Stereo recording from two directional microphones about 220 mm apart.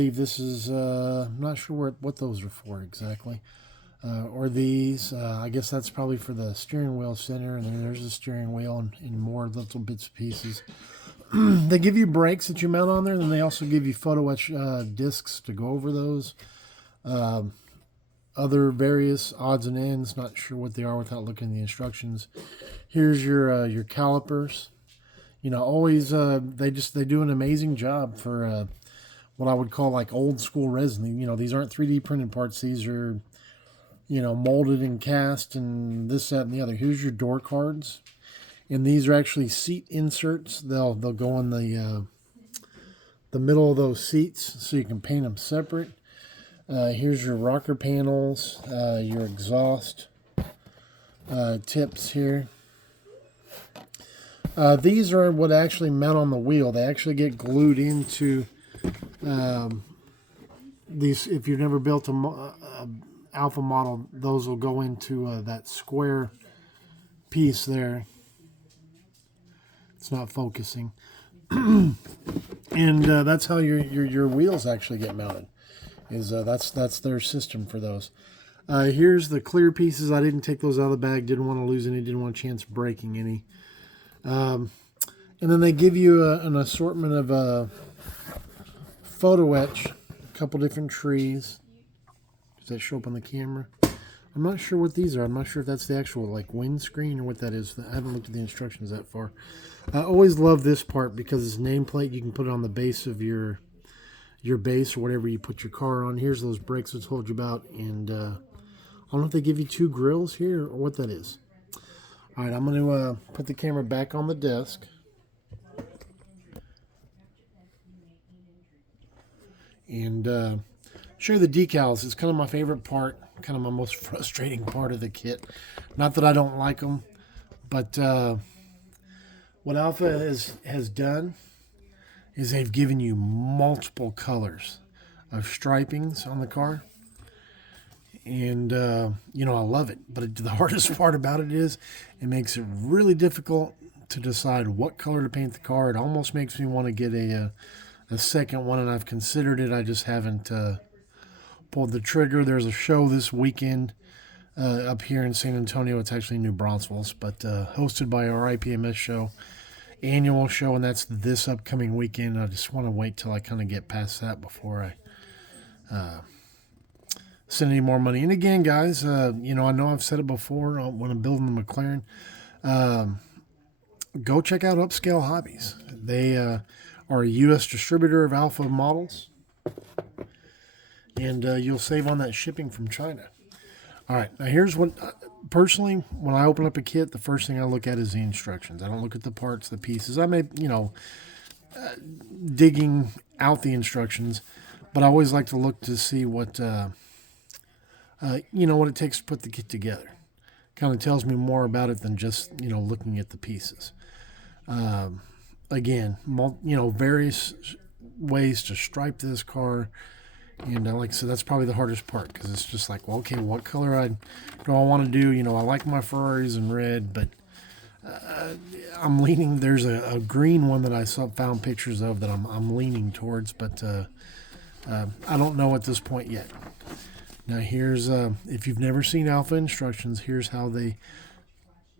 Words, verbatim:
This is, uh, I'm not sure what, what those are for exactly. Uh, or these, uh, I guess that's probably for the steering wheel center, and then there's the steering wheel and, and more little bits and pieces. They give you brakes that you mount on there, and then they also give you photo etch uh, discs to go over those. Um, other various odds and ends, not sure what they are without looking at the instructions. Here's your uh, your calipers. You know, always uh, they just they do an amazing job for uh, what I would call like old school resin. You know, these aren't three D printed parts. These are, you know, molded and cast and this, that, and the other. Here's your door cards, and these are actually seat inserts. They'll they'll go in the uh, the middle of those seats, so you can paint them separate. Uh, here's your rocker panels, uh, your exhaust uh, tips here. Uh, these are what actually mount on the wheel. They actually get glued into um, these. If you've never built a, a Alpha model, those will go into uh, that square piece there. It's not focusing. And uh, that's how your, your, your wheels actually get mounted. Is uh, that's that's their system for those. Uh, here's the clear pieces. I didn't take those out of the bag. Didn't want to lose any. Didn't want a chance of breaking any. Um, and then they give you a, an assortment of uh, photo etch, a couple different trees. Does that show up on the camera? I'm not sure what these are. I'm not sure if that's the actual like windscreen or what that is. I haven't looked at the instructions that far. I always love this part because it's nameplate. You can put it on the base of your your base or whatever you put your car on. Here's those brakes I told you about, and uh, I don't know if they give you two grills here or what that is. All right, I'm going to uh, put the camera back on the desk. And uh, show you the decals. It's kind of my favorite part, kind of my most frustrating part of the kit. Not that I don't like them, but uh, what Alpha has, has done is they've given you multiple colors of stripings on the car. And, uh, you know, I love it. But it, the hardest part about it is it makes it really difficult to decide what color to paint the car. It almost makes me want to get a, a, a second one, and I've considered it. I just haven't uh, pulled the trigger. There's a show this weekend uh, up here in San Antonio. It's actually New Braunfels, but uh, hosted by our I P M S show. Annual show, and that's this upcoming weekend. I just want to wait till I kind of get past that before I uh, send any more money. And again, guys, uh, you know, I know I've said it before when I'm building the McLaren. Um, go check out Upscale Hobbies. They uh, are a U S distributor of Alpha models, and uh, you'll save on that shipping from China. All right, now here's what, personally, when I open up a kit, the first thing I look at is the instructions. I don't look at the parts, the pieces. I may, you know, uh, digging out the instructions, but I always like to look to see what, uh, uh, you know, what it takes to put the kit together. Kind of tells me more about it than just, you know, looking at the pieces. Um, again, you know, various ways to stripe this car. And uh, like I said, that's probably the hardest part, because it's just like, well, okay, what color I, do I want to do? You know, I like my Ferraris in red, but uh, I'm leaning, there's a, a green one that I saw, found pictures of that I'm, I'm leaning towards, but uh, uh, I don't know at this point yet. Now here's, uh, if you've never seen Alpha instructions, here's how they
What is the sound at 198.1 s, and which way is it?
Speech, 45° right (ahead or behind).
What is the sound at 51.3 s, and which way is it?
Speech, 20° right (ahead or behind).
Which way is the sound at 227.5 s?
45° right (ahead or behind).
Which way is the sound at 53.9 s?
20° right (ahead or behind).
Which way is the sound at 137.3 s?
45° right (ahead or behind).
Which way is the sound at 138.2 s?
45° right (ahead or behind).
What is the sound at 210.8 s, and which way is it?
Speech, 45° right (ahead or behind).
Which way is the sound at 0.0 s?
25° right (ahead or behind).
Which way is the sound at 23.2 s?
20° right (ahead or behind).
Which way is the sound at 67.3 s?
15° right (ahead or behind).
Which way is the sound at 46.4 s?
20° right (ahead or behind).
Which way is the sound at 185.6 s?
45° right (ahead or behind).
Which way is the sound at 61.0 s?
10° right (ahead or behind).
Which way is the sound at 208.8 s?
45° right (ahead or behind).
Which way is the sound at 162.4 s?
45° right (ahead or behind).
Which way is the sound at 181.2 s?
45° right (ahead or behind).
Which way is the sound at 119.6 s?
40° right (ahead or behind).